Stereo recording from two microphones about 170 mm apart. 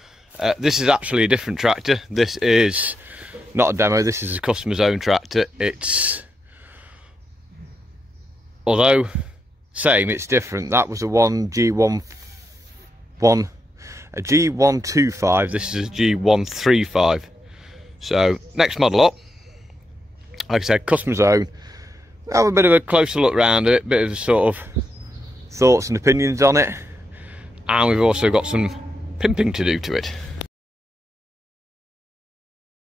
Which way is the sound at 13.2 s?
20° right (ahead or behind).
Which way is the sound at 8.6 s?
5° right (ahead or behind).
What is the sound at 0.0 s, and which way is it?
Speech, 5° right (ahead or behind).